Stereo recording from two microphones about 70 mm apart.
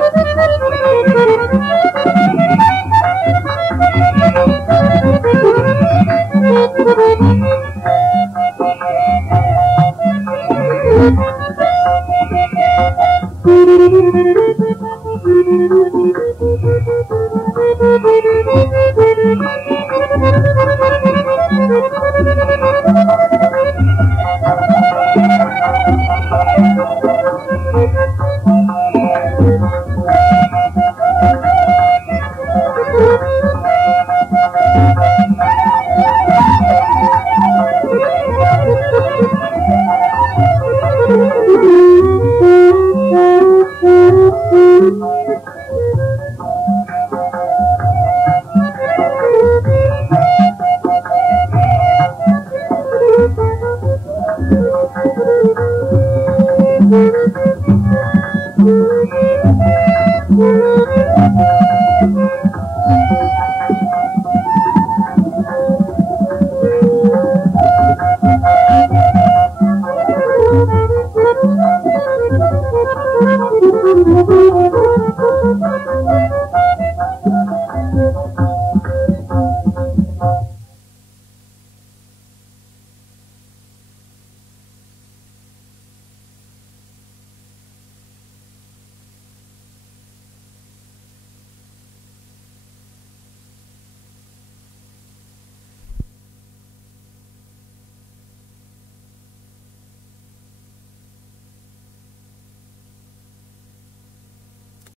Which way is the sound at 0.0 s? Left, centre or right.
Left.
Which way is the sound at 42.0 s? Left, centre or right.
Left.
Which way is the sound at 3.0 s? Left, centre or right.
Left.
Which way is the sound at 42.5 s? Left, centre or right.
Centre.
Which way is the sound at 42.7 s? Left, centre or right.
Left.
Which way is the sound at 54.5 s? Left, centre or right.
Left.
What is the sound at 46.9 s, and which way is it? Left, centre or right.
Music, left.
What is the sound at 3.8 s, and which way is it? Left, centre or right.
Music, left.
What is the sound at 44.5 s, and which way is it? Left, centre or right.
Music, centre.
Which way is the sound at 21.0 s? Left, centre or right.
Left.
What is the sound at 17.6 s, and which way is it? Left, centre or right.
Music, left.